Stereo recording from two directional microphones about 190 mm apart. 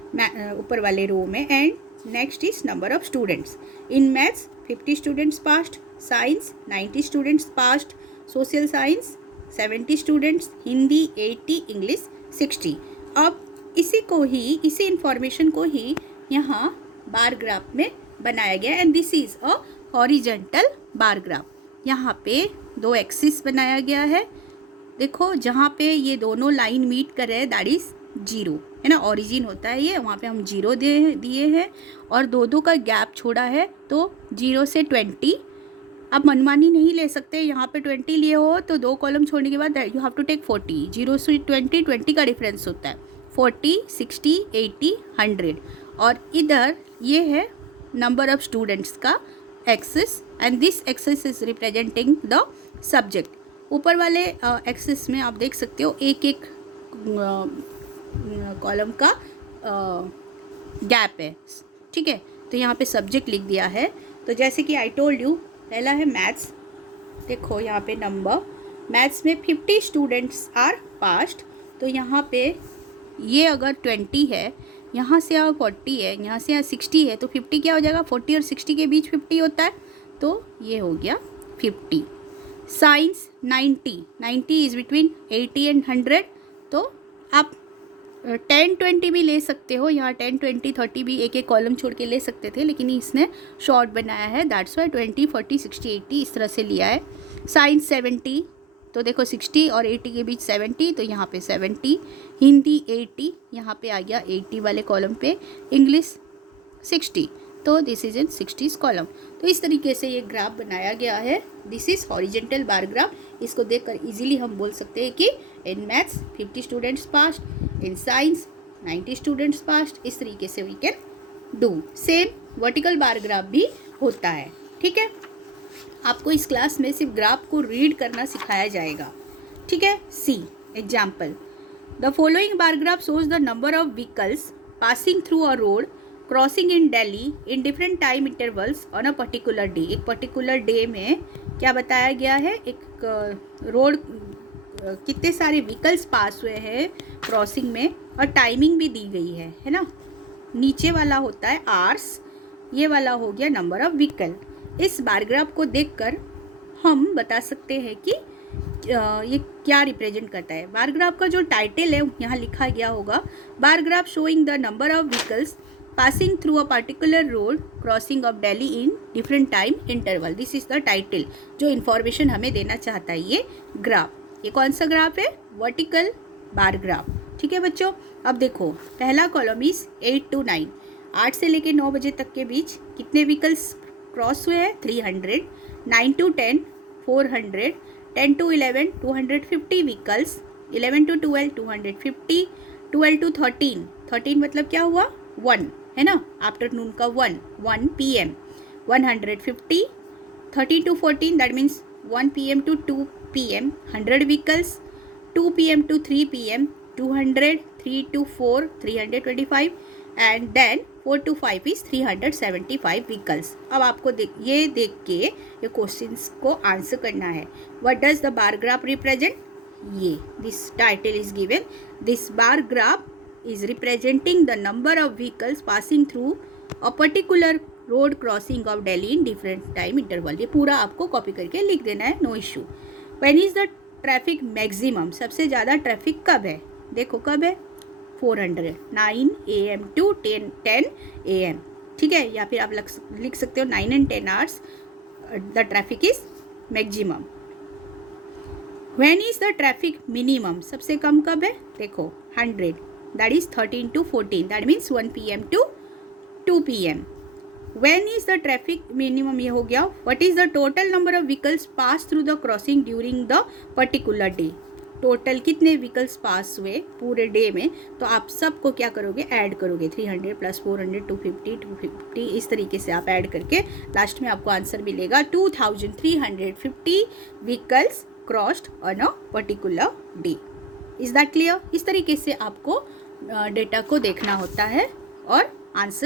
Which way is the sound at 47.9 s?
65° right (ahead or behind).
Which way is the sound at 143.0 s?
55° right (ahead or behind).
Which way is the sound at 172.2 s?
55° right (ahead or behind).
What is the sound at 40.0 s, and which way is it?
Speech, 60° right (ahead or behind).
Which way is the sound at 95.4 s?
60° right (ahead or behind).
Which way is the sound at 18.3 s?
50° right (ahead or behind).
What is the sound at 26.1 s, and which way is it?
Speech, 60° right (ahead or behind).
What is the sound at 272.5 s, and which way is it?
A woman's voice, 50° right (ahead or behind).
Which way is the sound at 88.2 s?
70° right (ahead or behind).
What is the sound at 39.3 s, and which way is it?
Speech, 45° right (ahead or behind).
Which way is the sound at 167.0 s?
55° right (ahead or behind).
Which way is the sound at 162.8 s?
50° right (ahead or behind).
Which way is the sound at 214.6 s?
50° right (ahead or behind).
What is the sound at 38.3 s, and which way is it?
Speech, 60° right (ahead or behind).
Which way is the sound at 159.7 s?
50° right (ahead or behind).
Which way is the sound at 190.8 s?
55° right (ahead or behind).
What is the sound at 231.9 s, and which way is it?
A woman's voice, 55° right (ahead or behind).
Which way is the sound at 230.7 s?
90° right.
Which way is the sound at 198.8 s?
50° right (ahead or behind).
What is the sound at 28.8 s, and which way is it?
Speech, 55° right (ahead or behind).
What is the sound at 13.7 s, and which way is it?
Speech, 50° right (ahead or behind).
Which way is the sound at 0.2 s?
50° right (ahead or behind).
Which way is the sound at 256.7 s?
55° right (ahead or behind).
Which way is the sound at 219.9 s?
90° right.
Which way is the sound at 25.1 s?
75° right (ahead or behind).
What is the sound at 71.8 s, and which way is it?
A woman's voice, 45° right (ahead or behind).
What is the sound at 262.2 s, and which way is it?
A woman's voice, 55° right (ahead or behind).